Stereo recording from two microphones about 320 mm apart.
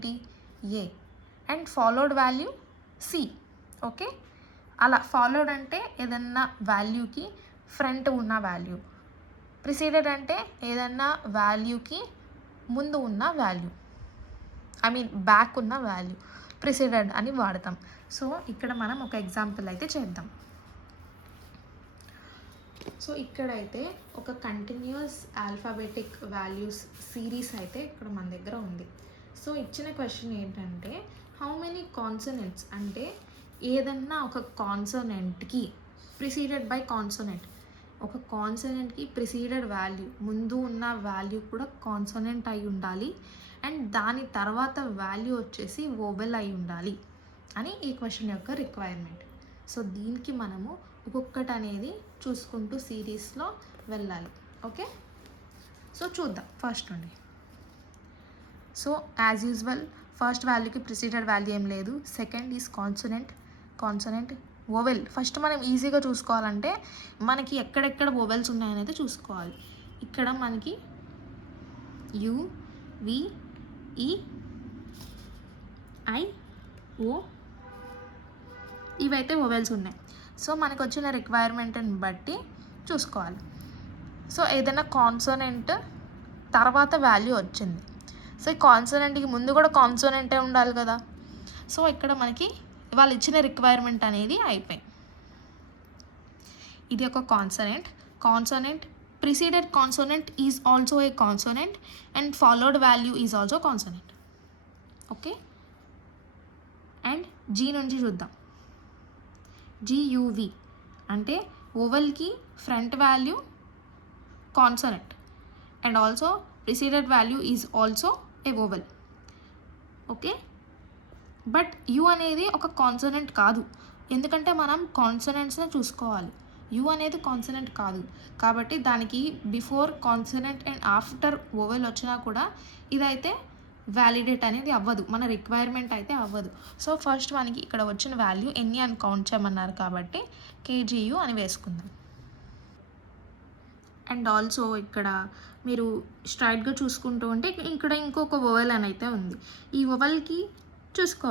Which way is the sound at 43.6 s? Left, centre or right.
Centre.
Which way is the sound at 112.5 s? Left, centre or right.
Centre.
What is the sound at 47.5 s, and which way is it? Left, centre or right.
A woman's voice, centre.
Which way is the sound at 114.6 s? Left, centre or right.
Centre.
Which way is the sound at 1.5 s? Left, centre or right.
Centre.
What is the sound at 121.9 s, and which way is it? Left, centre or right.
A woman's voice, right.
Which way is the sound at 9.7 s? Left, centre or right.
Centre.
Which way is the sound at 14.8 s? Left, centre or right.
Centre.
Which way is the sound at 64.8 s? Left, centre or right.
Centre.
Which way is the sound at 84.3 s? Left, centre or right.
Centre.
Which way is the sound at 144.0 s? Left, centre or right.
Centre.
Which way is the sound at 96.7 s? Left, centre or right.
Centre.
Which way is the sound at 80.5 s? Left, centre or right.
Centre.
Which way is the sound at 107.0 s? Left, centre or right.
Centre.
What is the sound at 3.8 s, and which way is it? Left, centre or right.
A woman's voice, centre.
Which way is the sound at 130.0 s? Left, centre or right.
Centre.